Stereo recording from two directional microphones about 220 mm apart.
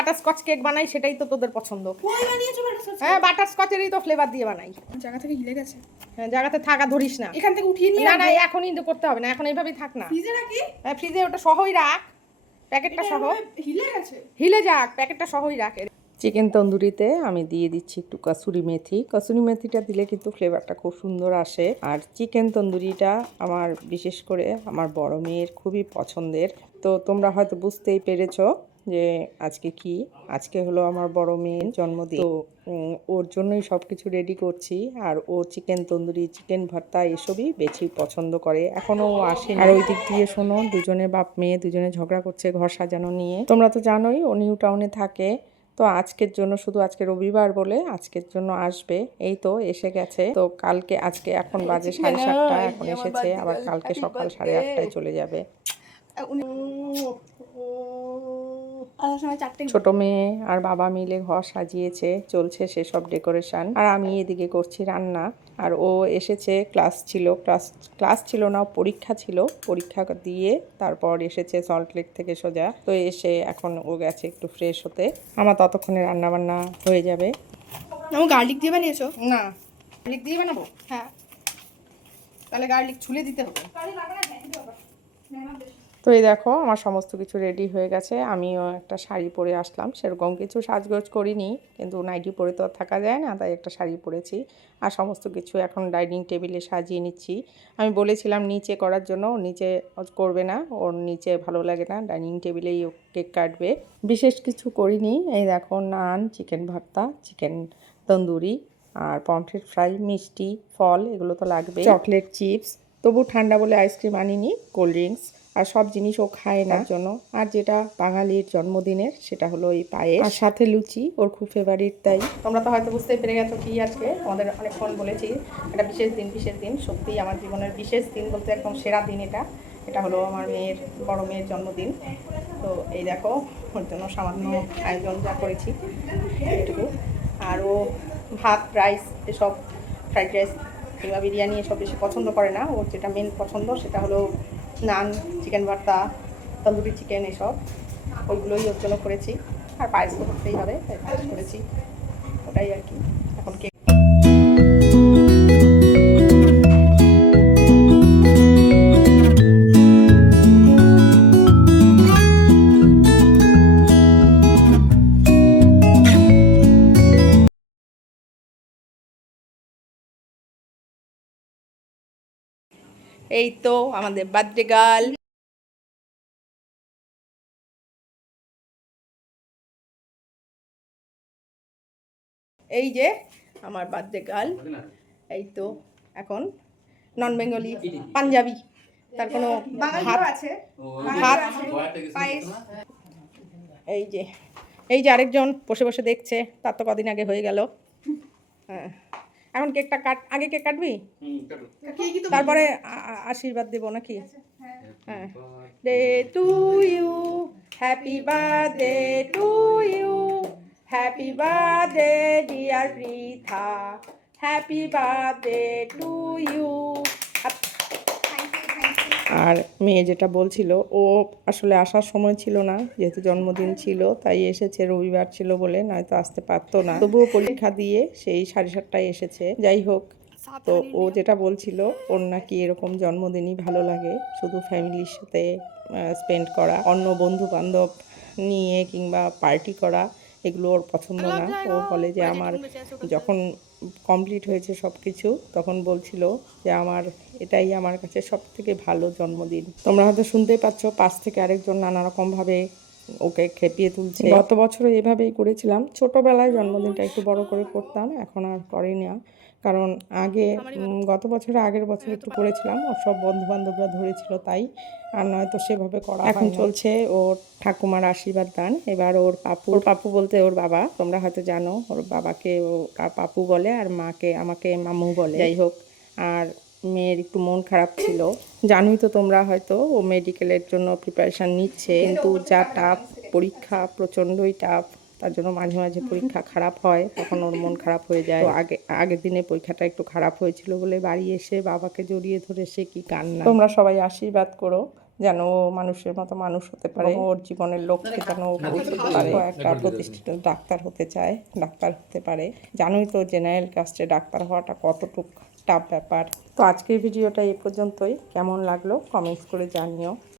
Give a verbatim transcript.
Butterscotch cake বানাই, সেটাই তো তোদের পছন্দ। হ্যাঁ, বাটারস্কচেরই তো ফ্লেভার দিয়ে বানাই। জায়গা থেকে হিলে গেছে। হ্যাঁ, জায়গাতে থাকা ধরিস না, এখান থেকে উঠিয়ে নিয়ে। না না, এখনই তো করতে হবে না, এখন এইভাবেই থাক না। ফ্রিজে রাখি? হ্যাঁ, ফ্রিজে ওটা সহই রাখ, প্যাকেটটা সহ। হিলে গেছে, হিলে যাক, প্যাকেটটা সহই রাখ। চিকেন তন্দুরিতে আমি দিয়ে দিচ্ছি একটু কসুরি মেথি। কসুরি মেথিটা দিলে কিন্তু ফ্লেভারটা খুব সুন্দর আসে। আর চিকেন তন্দুরিটা আমার বিশেষ করে আমার বড় মেয়ের খুবই পছন্দের। তো তোমরা হয়তো বুঝতেই পেরেছো যে আজকে কি, আজকে হলো আমার বড় মেয়ের জন্মদিন। তো ওর জন্যই সব কিছু রেডি করছি। আর ও চিকেন তন্দুরি, চিকেন ভর্তা এসবই বেশি পছন্দ করে। এখনও ও আসে। আর ওই দিক দিয়ে শোনো, দুজনে বাপ মেয়ে দুজনে ঝগড়া করছে ঘর সাজানো নিয়ে। তোমরা তো জানোই ও নিউ টাউনে থাকে। তো আজকের জন্য, শুধু আজকে রবিবার বলে আজকের জন্য আসবে। এই তো এসে গেছে। তো কালকে, আজকে এখন বাজে সাড়ে সাতটা, এখন এসেছে, আবার কালকে সকাল সাড়ে আটটায় চলে যাবে। ছোট মেয়ে আর বাবা মিলে ঘর সাজিয়েছে, চলছে সেসব ডেকোরেশন। আর আমি এদিকে করছি রান্না। আর ও এসেছে, ক্লাস ছিল, ক্লাস ক্লাস ছিল না, পরীক্ষা ছিল, পরীক্ষা দিয়ে তারপর এসেছে সল্টলেক থেকে সোজা। তো এসে এখন ও গেছে একটু ফ্রেশ হতে। আমার ততক্ষণে রান্না বান্না হয়ে যাবে। আমি গার্লিক দিয়ে বানিয়েছো? না, গার্লিক দিয়ে বানাবো। হ্যাঁ, তাহলে গার্লিক ছুলে দিতে হবে। তো এই দেখো আমার সমস্ত কিছু রেডি হয়ে গেছে। আমিও একটা শাড়ি পরে আসলাম, সেরকম কিছু সাজগোজ করিনি, কিন্তু নাইটি পরে তো আর থাকা যায় না, তাই একটা শাড়ি পরেছি। আর সমস্ত কিছু এখন ডাইনিং টেবিলে সাজিয়ে নিচ্ছি। আমি বলেছিলাম নিচে করার জন্য, নিচে করবে না, ওর নিচে ভালো লাগে না, ডাইনিং টেবিলেই ও কেক কাটবে। বিশেষ কিছু করিনি। এই দেখো নান, চিকেন ভর্তা, চিকেন তন্দুরি আর পমফ্রেট ফ্রাই, মিষ্টি, ফল, এগুলো তো লাগবে, চকলেট চিপস। তবু ঠান্ডা বলে আইসক্রিম আনিনি, কোল্ড ড্রিঙ্কস। আর সব জিনিস ও খায় না জন্য। আর যেটা বাঙালির জন্মদিনের সেটা হলো এই পায়েস, আর সাথে লুচি, ওর খুব ফেভারিট। তাই তোমরা তো হয়তো বুঝতেই পেরে গেছো কি আজকে তোমাদের অনেকক্ষণ বলেছি। এটা বিশেষ দিন, বিশেষ দিন, সত্যিই আমার জীবনের বিশেষ দিন বলতে একদম সেরা দিন এটা। এটা হলো আমার মেয়ের, বড় মেয়ের জন্মদিন। তো এই দেখো ওর জন্য সামান্য আয়োজন যা করেছি এইটুকু। আর ও ভাত, রাইস, এসব ফ্রাইড রাইস কিংবা বিরিয়ানি এসব বেশি পছন্দ করে না। ওর যেটা মেন পছন্দ সেটা হলো নান, চিকেন ভর্তা, তন্দুরি চিকেন, এসব ওইগুলোই ওর জন্য করেছি। আর পায়েস তো করতেই হবে, তাই পায়েস করেছি, ওটাই আর কি। এখন কেক এই তো আমাদের বার্থডে গার্ল। এই যে আমার বার্থডে গার্ল। এই তো এখন নন বেঙ্গলি পাঞ্জাবি, তার কোনো ভাত আছে, ভাত পায়েস। এই যে এই যে আরেকজন বসে বসে দেখছে, তার তো কদিন আগে হয়ে গেল। হ্যাঁ, এখন কেকটা কাট, আগে কেক কাটবি, তারপরে আশীর্বাদ দেবো নাকি? হ্যাঁ, day to you, happy birthday to you, happy birthday dear Pritha, happy birthday to you. আর মেয়ে যেটা বলছিল, ও আসলে আসার সময় ছিল না, যেহেতু জন্মদিন ছিল তাই এসেছে, রবিবার ছিল বলে, নয়তো আসতে পারতো না। তবুও পরীক্ষা দিয়ে সেই সাড়ে সাতটায় এসেছে। যাই হোক, তো ও যেটা বলছিল, ওর নাকি এরকম জন্মদিনই ভালো লাগে, শুধু ফ্যামিলির সাথে স্পেন্ড করা, অন্য বন্ধু বান্ধব নিয়ে কিংবা পার্টি করা এগুলো ওর পছন্দ না। ও বলে যে আমার যখন কমপ্লিট হয়েছে সব কিছু, তখন বলছিল যে আমার এটাই আমার কাছে সব থেকে ভালো জন্মদিন। তোমরা হয়তো শুনতেই পাচ্ছ, পাশ থেকে আরেকজন নানা রকমভাবে ওকে খেপিয়ে তুলছে। গত বছরও এভাবেই করেছিলাম, ছোটোবেলায় জন্মদিনটা একটু বড় করে করতাম, এখন আর করি না। কারণ আগে গত বছরে আগের বছর একটু করেছিলাম, ওর সব বন্ধুবান্ধবরা ধরেছিল তাই, আর নয়তো সেভাবে করা। এখন চলছে ওর ঠাকুমার আশীর্বাদ দান। এবার ওর পাপু, ওর পাপু বলতে ওর বাবা, তোমরা হয়তো জানো, ওর বাবাকে ও পাপু বলে আর মাকে আমাকে মামু বলে। যাই হোক, আর মেয়ের একটু মন খারাপ ছিল, জানোই তো তোমরা হয়তো, ও মেডিকেলের জন্য প্রিপারেশান নিচ্ছে, কিন্তু যা টাফ পরীক্ষা, প্রচণ্ডই টাফ, তার জন্য মাঝে মাঝে পরীক্ষা খারাপ হয়, তখন ওর মন খারাপ হয়ে যায়। তো আগে আগের দিনে পরীক্ষাটা একটু খারাপ হয়েছিল বলে বাড়ি এসে বাবাকে জড়িয়ে ধরে সে কি কান্না। তোমরা সবাই আশীর্বাদ করো যেন ও মানুষের মতো মানুষ হতে পারে, ওর জীবনের লক্ষ্যে যেন ও পৌঁছতে পারে, একটা প্রতিষ্ঠিত ডাক্তার হতে চায়, ডাক্তার হতে পারে। জানোই তো জেনারেল কাস্টে ডাক্তার হওয়াটা কতটুকু টাফ ব্যাপার। তো আজকের ভিডিওটা এই পর্যন্তই। কেমন লাগলো কমেন্টস করে জানিও।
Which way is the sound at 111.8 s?
35° right (ahead or behind).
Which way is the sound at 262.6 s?
45° right (ahead or behind).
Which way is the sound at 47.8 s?
30° right (ahead or behind).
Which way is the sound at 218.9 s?
50° right (ahead or behind).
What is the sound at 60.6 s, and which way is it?
Speech, 25° right (ahead or behind).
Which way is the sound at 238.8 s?
45° right (ahead or behind).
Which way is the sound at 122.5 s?
5° left (ahead or behind).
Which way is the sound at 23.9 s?
30° right (ahead or behind).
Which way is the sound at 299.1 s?
35° right (ahead or behind).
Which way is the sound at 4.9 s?
45° left (ahead or behind).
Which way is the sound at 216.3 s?
10° right (ahead or behind).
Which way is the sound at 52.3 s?
5° left (ahead or behind).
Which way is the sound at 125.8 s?
5° left (ahead or behind).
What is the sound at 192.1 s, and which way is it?
A woman's voice, centre (ahead or behind).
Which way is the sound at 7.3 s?
50° left (ahead or behind).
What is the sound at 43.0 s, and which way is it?
Speech, 20° right (ahead or behind).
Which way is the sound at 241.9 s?
45° right (ahead or behind).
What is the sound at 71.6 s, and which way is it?
Speech, 30° right (ahead or behind).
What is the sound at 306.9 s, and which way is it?
Speech, 25° right (ahead or behind).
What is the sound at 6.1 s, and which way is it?
A woman's voice, centre (ahead or behind).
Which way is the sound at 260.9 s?
40° right (ahead or behind).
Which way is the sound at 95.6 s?
25° right (ahead or behind).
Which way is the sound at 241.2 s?
5° right (ahead or behind).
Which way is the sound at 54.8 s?
25° right (ahead or behind).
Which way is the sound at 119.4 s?
30° right (ahead or behind).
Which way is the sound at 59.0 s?
20° left (ahead or behind).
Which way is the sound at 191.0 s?
Centre (ahead or behind).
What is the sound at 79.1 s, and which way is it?
A woman's voice, 40° left (ahead or behind).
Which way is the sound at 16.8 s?
30° right (ahead or behind).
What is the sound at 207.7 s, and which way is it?
Female singing, 5° right (ahead or behind).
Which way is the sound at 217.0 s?
35° right (ahead or behind).